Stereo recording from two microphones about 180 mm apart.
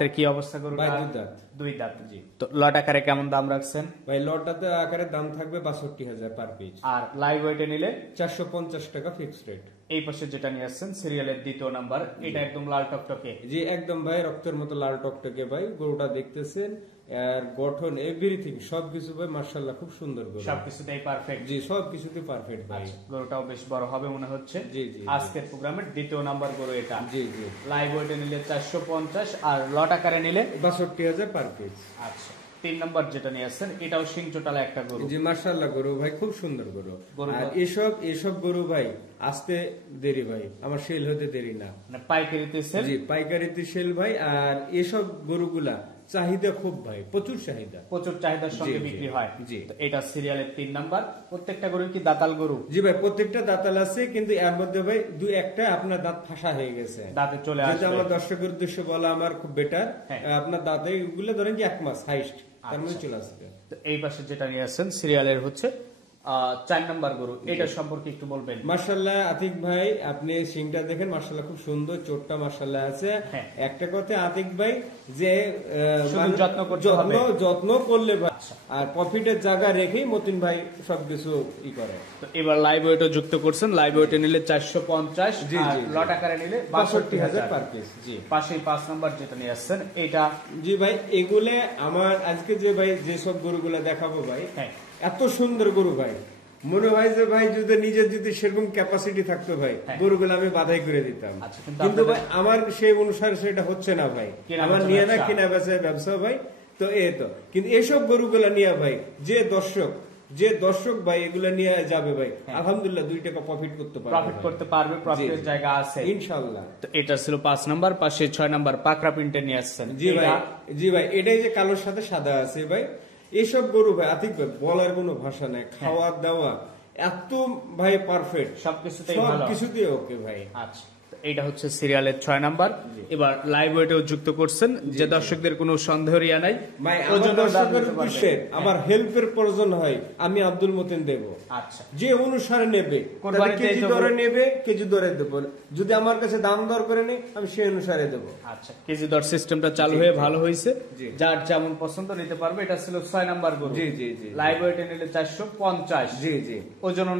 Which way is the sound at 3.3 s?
20° right (ahead or behind).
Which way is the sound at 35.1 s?
60° left (ahead or behind).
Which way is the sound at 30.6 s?
50° left (ahead or behind).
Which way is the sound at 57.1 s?
25° right (ahead or behind).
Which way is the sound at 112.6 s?
45° left (ahead or behind).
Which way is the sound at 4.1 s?
35° left (ahead or behind).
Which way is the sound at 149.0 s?
30° left (ahead or behind).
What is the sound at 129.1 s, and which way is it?
A man's voice, 45° left (ahead or behind).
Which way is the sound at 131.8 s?
5° left (ahead or behind).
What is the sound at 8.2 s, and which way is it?
A man's voice, 35° left (ahead or behind).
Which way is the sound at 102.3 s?
45° left (ahead or behind).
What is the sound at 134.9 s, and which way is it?
A man's voice, 50° left (ahead or behind).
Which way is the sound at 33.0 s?
25° right (ahead or behind).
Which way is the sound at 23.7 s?
25° right (ahead or behind).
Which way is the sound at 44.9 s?
55° left (ahead or behind).